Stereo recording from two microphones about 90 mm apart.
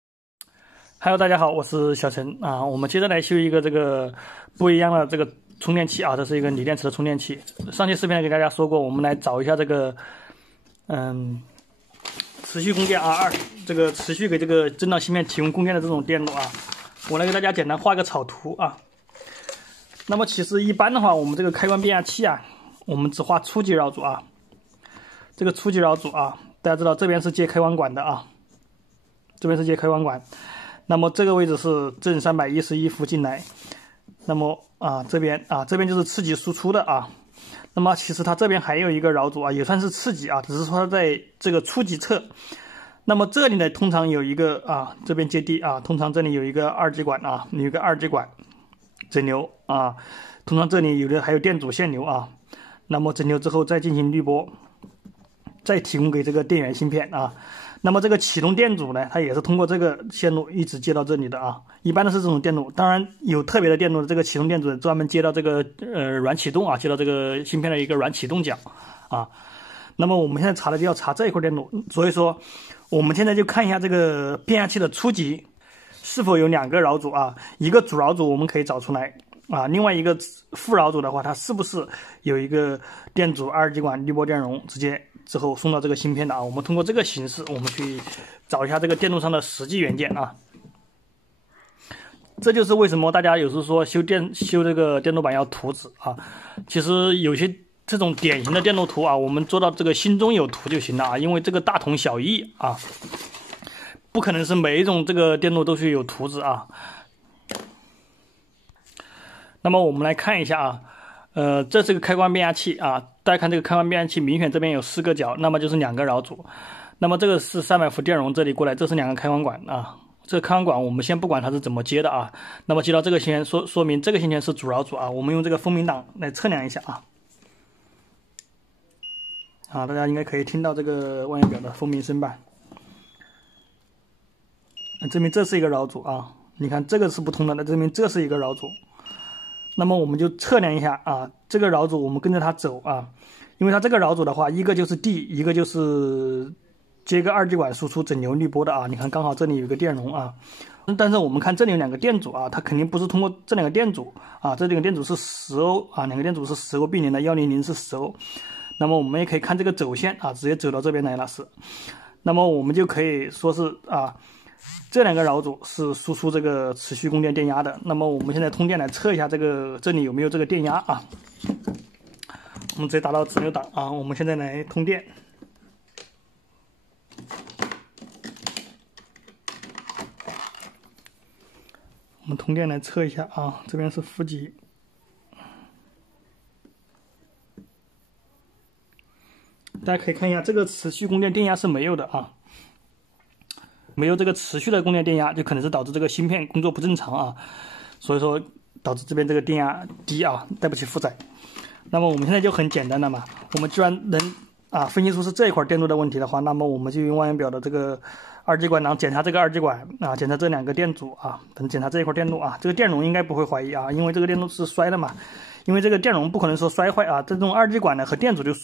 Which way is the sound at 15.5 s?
20° right (ahead or behind).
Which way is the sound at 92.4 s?
35° right (ahead or behind).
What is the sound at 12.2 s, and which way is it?
Speech, 15° left (ahead or behind).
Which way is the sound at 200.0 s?
55° right (ahead or behind).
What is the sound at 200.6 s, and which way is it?
Speech, 30° right (ahead or behind).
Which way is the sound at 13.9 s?
5° right (ahead or behind).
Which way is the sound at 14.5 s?
10° left (ahead or behind).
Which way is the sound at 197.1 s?
90° right.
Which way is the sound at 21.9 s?
80° right.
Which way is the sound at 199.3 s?
25° right (ahead or behind).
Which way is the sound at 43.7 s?
40° right (ahead or behind).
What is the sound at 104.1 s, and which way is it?
Speech, 5° right (ahead or behind).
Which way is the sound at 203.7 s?
80° right.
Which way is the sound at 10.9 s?
45° right (ahead or behind).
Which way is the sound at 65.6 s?
20° right (ahead or behind).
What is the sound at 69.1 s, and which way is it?
Speech, 30° right (ahead or behind).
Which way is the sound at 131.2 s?
30° right (ahead or behind).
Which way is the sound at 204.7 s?
40° right (ahead or behind).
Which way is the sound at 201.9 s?
90° right.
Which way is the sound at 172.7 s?
25° right (ahead or behind).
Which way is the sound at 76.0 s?
25° right (ahead or behind).